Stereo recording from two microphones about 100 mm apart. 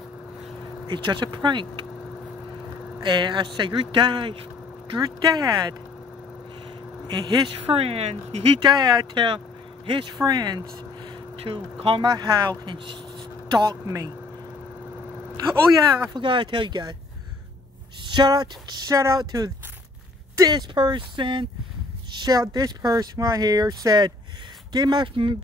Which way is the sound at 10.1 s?
40° right (ahead or behind).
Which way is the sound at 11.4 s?
70° right (ahead or behind).